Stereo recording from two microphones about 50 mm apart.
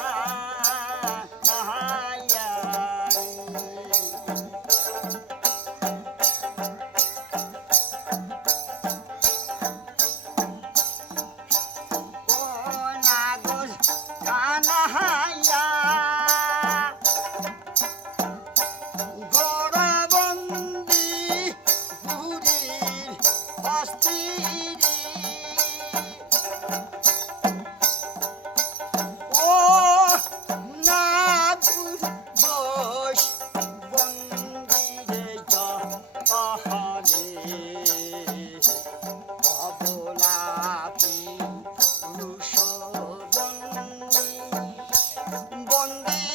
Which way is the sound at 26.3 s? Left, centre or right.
Right.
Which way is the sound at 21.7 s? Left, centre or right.
Right.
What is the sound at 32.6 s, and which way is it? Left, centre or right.
Music, centre.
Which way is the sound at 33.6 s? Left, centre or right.
Right.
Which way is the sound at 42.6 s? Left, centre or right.
Left.